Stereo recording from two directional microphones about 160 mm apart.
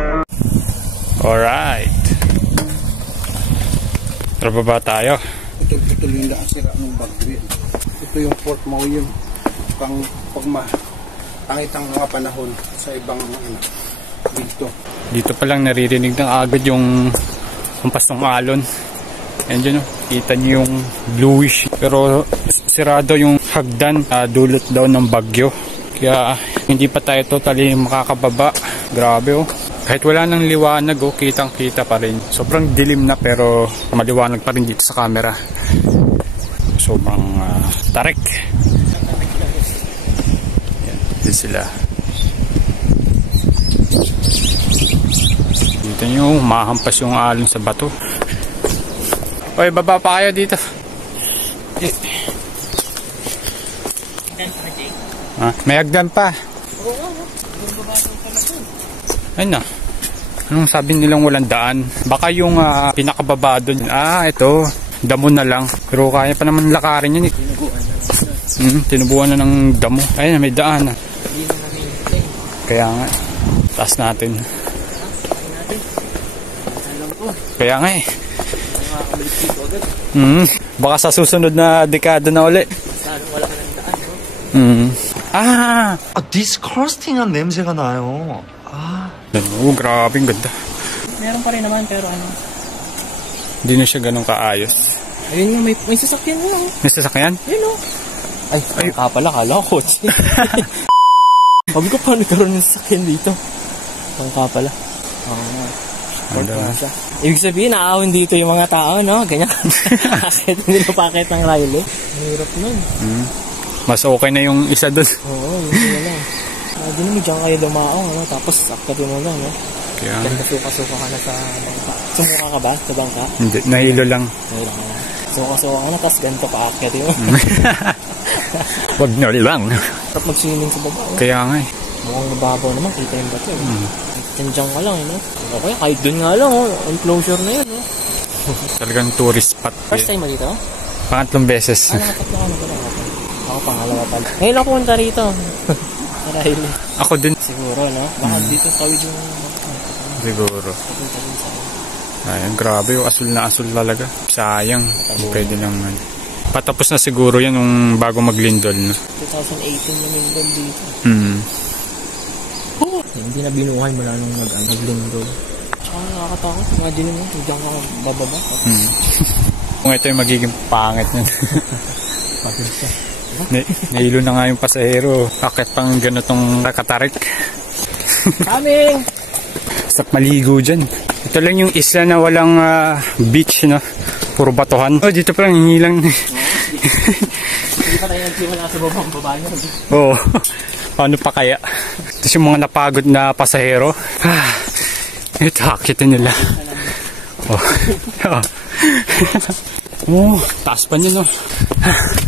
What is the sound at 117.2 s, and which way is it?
Speech, 55° left (ahead or behind).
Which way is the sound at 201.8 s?
15° left (ahead or behind).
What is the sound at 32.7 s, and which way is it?
Speech, 15° left (ahead or behind).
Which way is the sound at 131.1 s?
5° left (ahead or behind).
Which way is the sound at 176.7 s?
15° left (ahead or behind).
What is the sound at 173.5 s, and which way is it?
Speech, 15° left (ahead or behind).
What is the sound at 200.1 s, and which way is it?
Speech, 45° right (ahead or behind).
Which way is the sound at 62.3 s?
15° left (ahead or behind).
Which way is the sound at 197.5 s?
10° left (ahead or behind).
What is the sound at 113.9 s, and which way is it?
Speech, centre (ahead or behind).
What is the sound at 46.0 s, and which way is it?
Speech, 5° left (ahead or behind).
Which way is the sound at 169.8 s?
10° left (ahead or behind).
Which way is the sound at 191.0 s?
25° left (ahead or behind).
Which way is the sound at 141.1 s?
5° left (ahead or behind).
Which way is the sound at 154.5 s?
10° right (ahead or behind).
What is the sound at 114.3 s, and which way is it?
Speech, 20° left (ahead or behind).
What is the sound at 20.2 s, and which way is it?
Speech, 10° left (ahead or behind).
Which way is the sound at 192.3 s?
Centre (ahead or behind).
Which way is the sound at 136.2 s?
30° left (ahead or behind).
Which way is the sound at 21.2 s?
10° right (ahead or behind).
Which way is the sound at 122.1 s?
55° left (ahead or behind).